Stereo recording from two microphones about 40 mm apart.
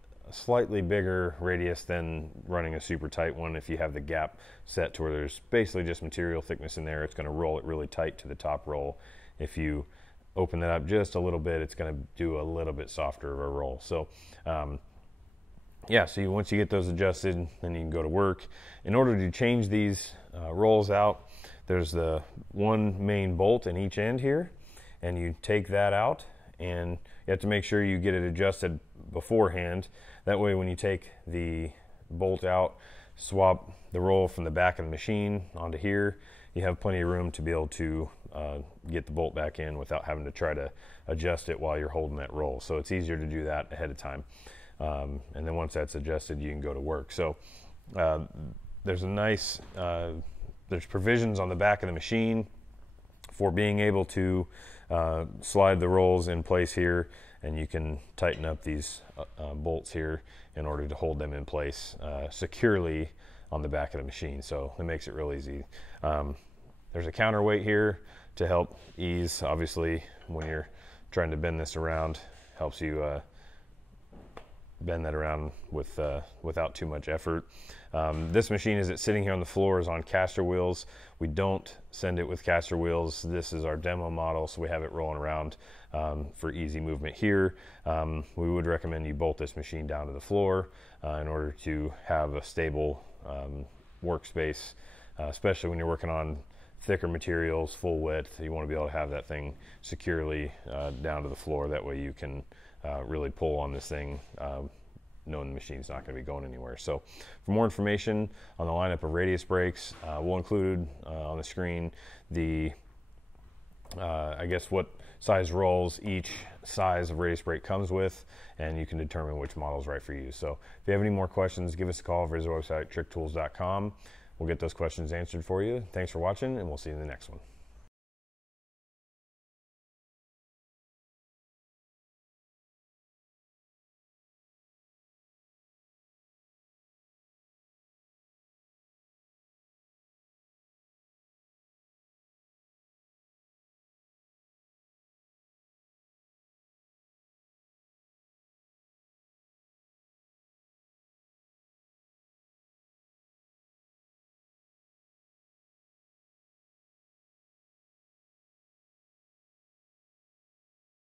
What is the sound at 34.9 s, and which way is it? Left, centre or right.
Speech, centre.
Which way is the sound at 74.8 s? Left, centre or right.
Right.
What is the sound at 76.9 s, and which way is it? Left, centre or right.
Speech, centre.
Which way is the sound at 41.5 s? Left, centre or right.
Left.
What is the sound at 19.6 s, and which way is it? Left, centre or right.
Speech, left.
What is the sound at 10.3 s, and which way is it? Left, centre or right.
Speech, centre.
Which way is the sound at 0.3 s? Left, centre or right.
Left.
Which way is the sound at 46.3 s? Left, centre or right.
Centre.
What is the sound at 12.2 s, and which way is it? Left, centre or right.
Speech, left.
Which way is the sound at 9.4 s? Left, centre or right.
Left.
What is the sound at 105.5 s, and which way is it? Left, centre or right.
Speech, left.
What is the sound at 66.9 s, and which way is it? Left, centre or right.
Speech, centre.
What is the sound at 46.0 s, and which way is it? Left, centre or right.
Speech, left.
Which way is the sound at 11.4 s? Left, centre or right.
Left.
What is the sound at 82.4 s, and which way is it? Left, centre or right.
Speech, centre.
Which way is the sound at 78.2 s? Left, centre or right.
Centre.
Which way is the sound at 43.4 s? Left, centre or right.
Centre.